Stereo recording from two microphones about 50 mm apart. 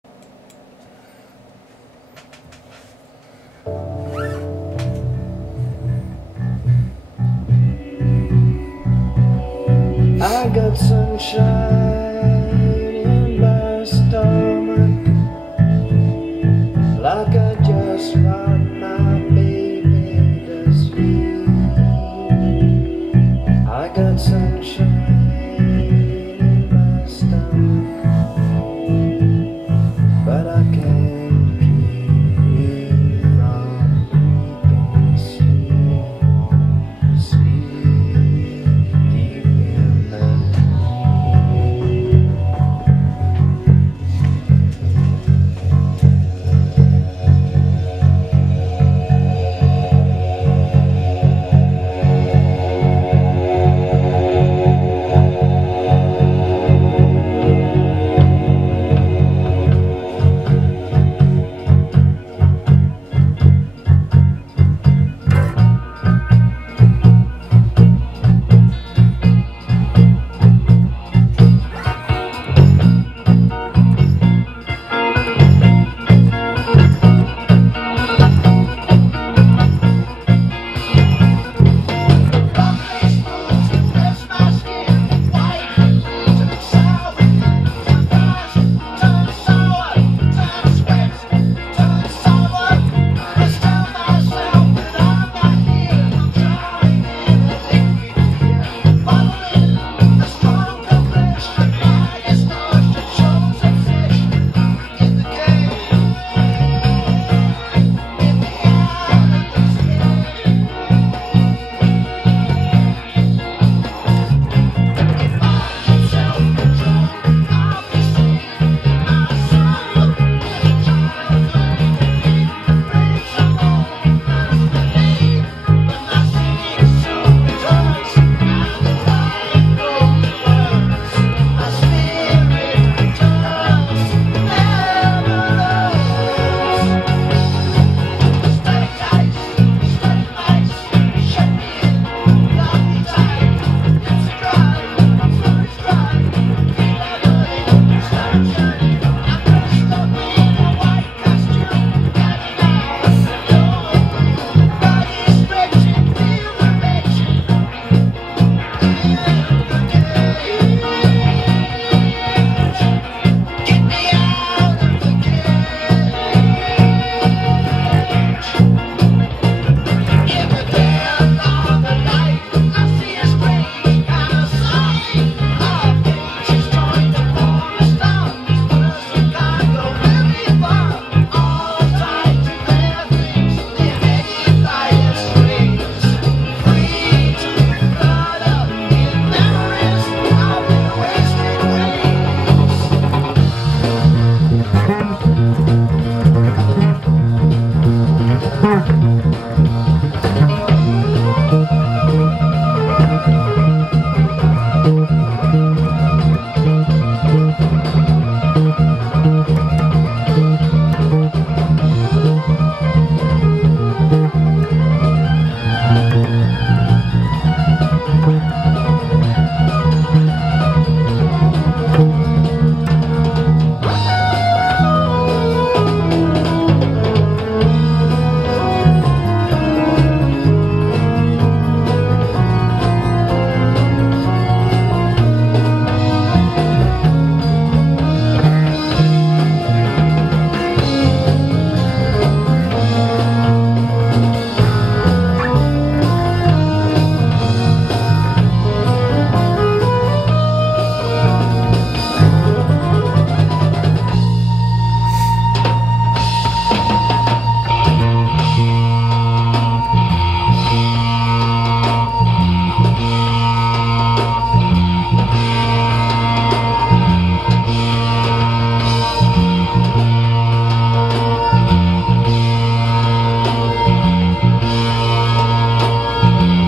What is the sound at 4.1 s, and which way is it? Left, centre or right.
Music, centre.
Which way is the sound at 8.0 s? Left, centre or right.
Centre.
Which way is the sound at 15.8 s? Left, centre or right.
Centre.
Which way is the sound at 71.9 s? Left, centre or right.
Centre.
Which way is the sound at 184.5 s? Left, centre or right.
Centre.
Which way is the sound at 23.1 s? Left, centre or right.
Centre.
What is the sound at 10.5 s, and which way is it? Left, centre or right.
Music, left.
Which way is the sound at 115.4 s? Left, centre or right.
Centre.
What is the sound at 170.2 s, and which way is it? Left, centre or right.
Music, left.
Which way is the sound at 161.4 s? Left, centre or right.
Centre.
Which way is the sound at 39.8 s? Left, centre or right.
Centre.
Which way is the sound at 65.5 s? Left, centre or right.
Centre.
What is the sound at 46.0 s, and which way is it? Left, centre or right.
Music, centre.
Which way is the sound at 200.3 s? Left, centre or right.
Centre.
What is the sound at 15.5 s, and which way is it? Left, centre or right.
Music, centre.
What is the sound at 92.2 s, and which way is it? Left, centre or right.
Music, centre.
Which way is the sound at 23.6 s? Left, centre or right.
Left.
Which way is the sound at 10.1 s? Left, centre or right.
Centre.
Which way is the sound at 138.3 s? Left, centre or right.
Left.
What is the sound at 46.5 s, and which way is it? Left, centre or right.
Music, centre.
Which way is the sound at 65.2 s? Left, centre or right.
Centre.